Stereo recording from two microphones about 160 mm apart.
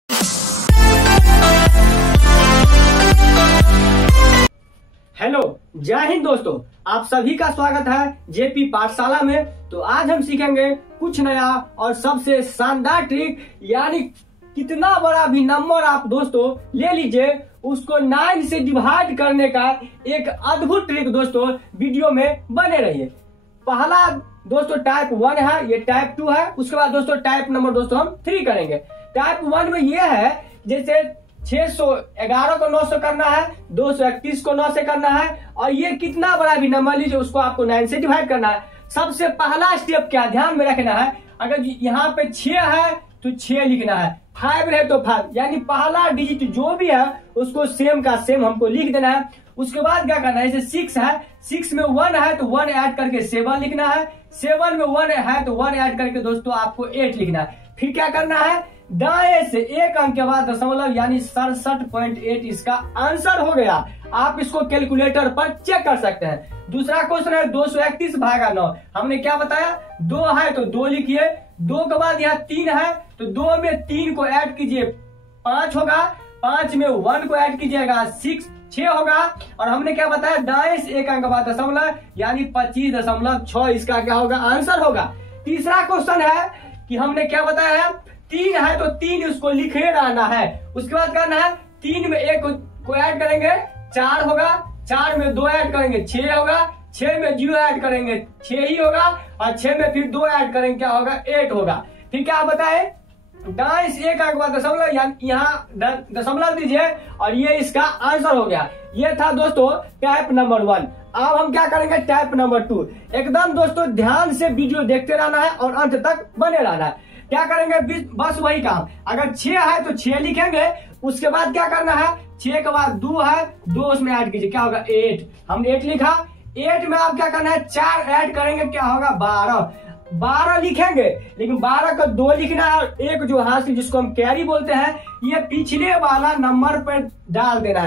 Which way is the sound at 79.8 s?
Centre (ahead or behind).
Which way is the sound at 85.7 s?
5° left (ahead or behind).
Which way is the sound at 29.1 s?
20° left (ahead or behind).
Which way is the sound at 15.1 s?
20° left (ahead or behind).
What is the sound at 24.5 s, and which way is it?
A woman's voice, 15° left (ahead or behind).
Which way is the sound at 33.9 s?
Centre (ahead or behind).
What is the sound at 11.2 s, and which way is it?
Speech, 15° left (ahead or behind).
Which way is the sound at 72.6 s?
Centre (ahead or behind).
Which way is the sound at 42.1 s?
20° left (ahead or behind).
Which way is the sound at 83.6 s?
15° left (ahead or behind).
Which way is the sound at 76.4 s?
Centre (ahead or behind).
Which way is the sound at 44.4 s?
15° left (ahead or behind).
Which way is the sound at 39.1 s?
15° left (ahead or behind).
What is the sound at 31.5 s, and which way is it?
A woman's voice, 20° left (ahead or behind).